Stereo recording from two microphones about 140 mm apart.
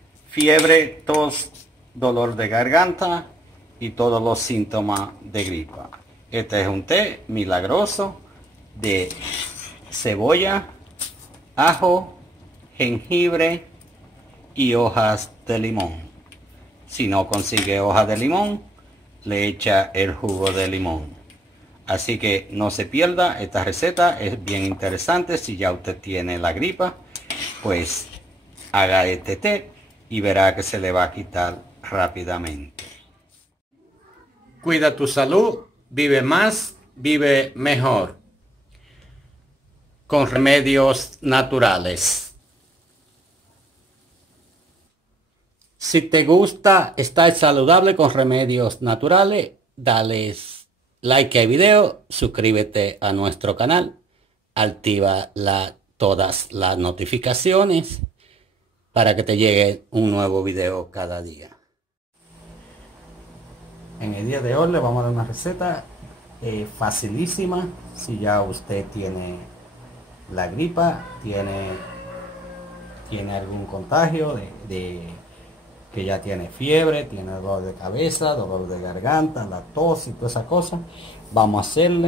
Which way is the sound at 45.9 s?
30° right (ahead or behind).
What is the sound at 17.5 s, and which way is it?
Speech, 15° left (ahead or behind).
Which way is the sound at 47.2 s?
40° right (ahead or behind).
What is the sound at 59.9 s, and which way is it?
Speech, 25° right (ahead or behind).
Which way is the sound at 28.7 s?
10° left (ahead or behind).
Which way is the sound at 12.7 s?
15° left (ahead or behind).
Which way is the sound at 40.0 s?
Centre (ahead or behind).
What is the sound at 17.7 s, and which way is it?
Speech, 5° left (ahead or behind).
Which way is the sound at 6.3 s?
20° left (ahead or behind).